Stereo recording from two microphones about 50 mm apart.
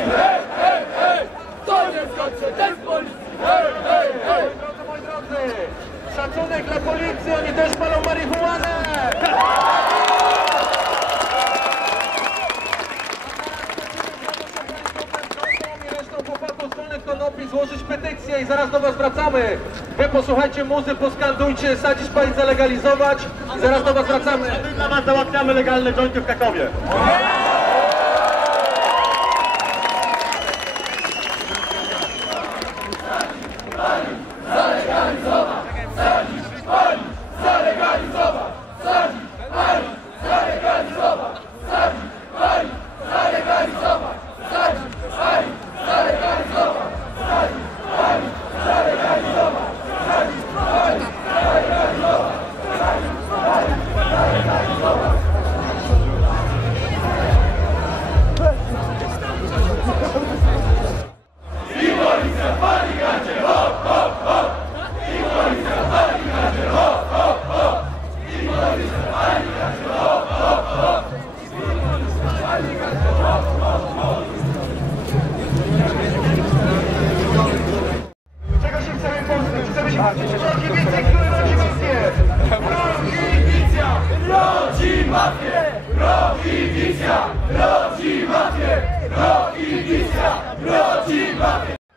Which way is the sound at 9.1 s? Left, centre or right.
Left.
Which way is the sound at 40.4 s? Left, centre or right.
Left.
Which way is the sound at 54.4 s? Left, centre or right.
Left.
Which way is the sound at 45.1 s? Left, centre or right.
Left.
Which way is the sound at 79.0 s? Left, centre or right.
Left.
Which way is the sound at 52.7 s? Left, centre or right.
Left.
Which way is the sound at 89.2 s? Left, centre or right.
Left.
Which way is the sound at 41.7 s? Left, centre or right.
Left.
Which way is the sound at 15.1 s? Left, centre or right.
Left.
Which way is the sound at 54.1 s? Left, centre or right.
Left.